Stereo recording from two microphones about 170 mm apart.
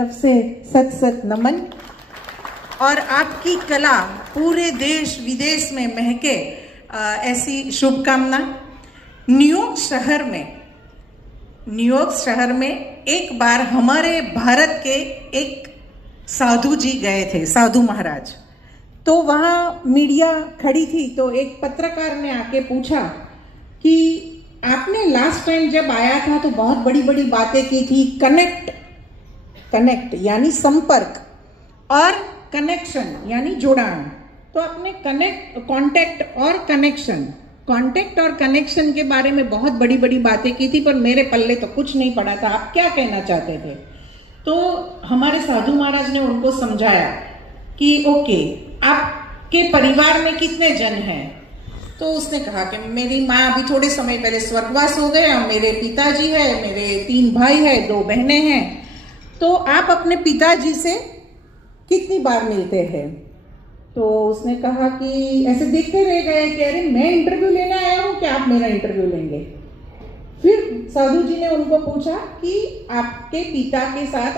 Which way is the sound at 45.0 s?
35° right (ahead or behind).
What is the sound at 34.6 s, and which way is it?
A woman's voice, 25° right (ahead or behind).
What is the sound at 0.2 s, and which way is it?
A woman's voice, 30° left (ahead or behind).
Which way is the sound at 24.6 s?
55° left (ahead or behind).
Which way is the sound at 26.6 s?
50° left (ahead or behind).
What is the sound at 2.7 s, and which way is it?
A woman's voice, 10° left (ahead or behind).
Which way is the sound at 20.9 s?
40° left (ahead or behind).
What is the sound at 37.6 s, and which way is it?
A woman's voice, 70° right (ahead or behind).